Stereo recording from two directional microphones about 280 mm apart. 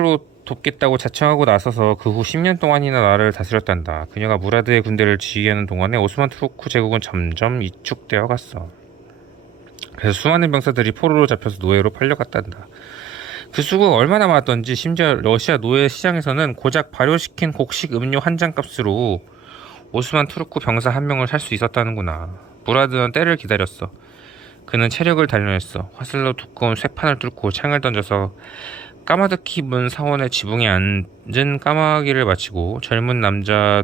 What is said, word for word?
로 돕겠다고 자청하고 나서서 그 후 십 년 동안이나 나라를 다스렸단다. 그녀가 무라드의 군대를 지휘하는 동안에 오스만 투르크 제국은 점점 위축되어 갔어. 그래서 수많은 병사들이 포로로 잡혀서 노예로 팔려갔단다. 그 수가 얼마나 많았던지 심지어 러시아 노예 시장에서는 고작 발효시킨 곡식 음료 한 잔 값으로 오스만 투르크 병사 한 명을 살 수 있었다는구나. 무라드는 때를 기다렸어. 그는 체력을 단련했어. 화살로 두꺼운 쇠판을 뚫고 창을 던져서 까마득히 문 사원의 지붕에 앉은 까마귀를 마치고 젊은 남자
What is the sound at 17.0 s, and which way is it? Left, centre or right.
Speech, centre.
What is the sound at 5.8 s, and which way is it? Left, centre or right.
Speech, right.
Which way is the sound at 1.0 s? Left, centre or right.
Right.